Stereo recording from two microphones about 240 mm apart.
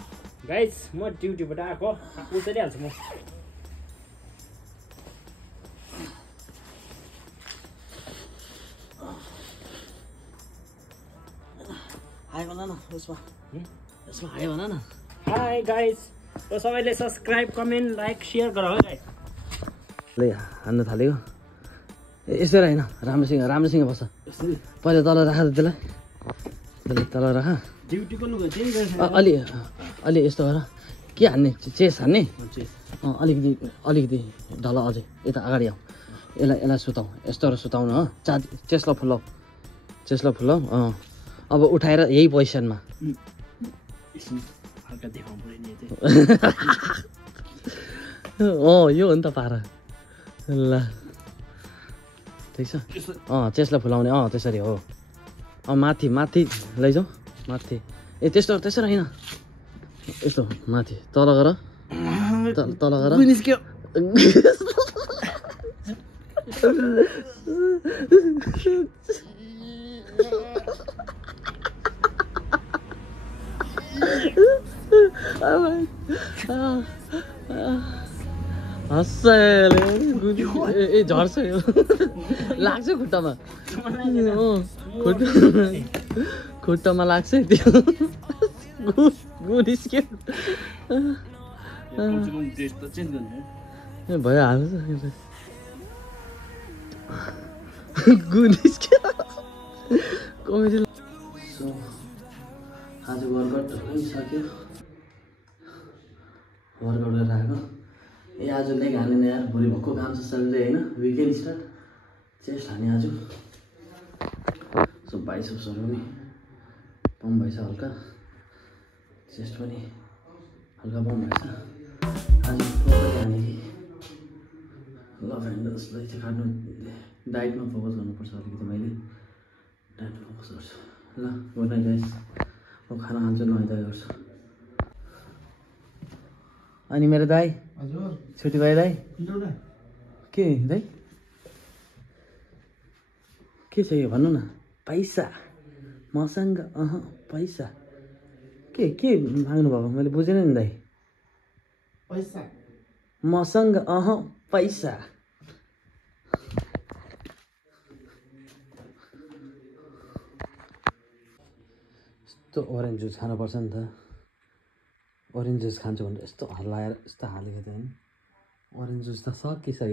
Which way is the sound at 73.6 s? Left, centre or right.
Centre.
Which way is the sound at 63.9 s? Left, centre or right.
Centre.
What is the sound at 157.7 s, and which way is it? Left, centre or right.
Shuffle, centre.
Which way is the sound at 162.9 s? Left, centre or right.
Centre.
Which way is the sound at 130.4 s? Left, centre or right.
Centre.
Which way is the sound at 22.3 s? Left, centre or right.
Centre.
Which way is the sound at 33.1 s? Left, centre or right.
Left.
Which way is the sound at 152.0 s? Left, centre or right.
Centre.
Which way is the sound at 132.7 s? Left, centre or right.
Centre.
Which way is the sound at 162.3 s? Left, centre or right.
Centre.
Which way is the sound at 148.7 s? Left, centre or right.
Centre.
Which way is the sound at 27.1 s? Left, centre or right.
Centre.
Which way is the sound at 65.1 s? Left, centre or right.
Centre.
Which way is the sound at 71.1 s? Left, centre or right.
Centre.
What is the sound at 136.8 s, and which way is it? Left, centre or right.
Speech, centre.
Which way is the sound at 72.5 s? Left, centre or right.
Centre.